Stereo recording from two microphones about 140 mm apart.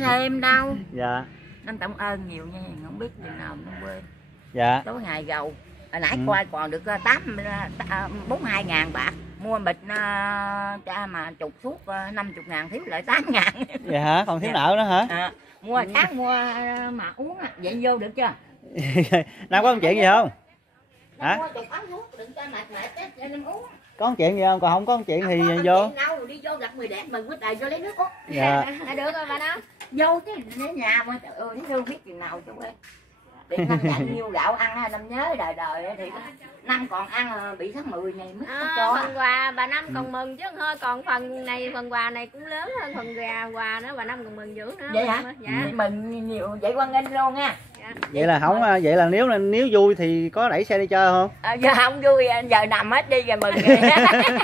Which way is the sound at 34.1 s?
25° left (ahead or behind).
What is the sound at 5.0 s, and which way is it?
A woman's voice, 25° left (ahead or behind).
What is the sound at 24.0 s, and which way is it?
A woman's voice, 25° left (ahead or behind).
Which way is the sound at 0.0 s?
25° left (ahead or behind).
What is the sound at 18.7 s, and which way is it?
Speech, 10° left (ahead or behind).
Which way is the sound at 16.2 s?
40° right (ahead or behind).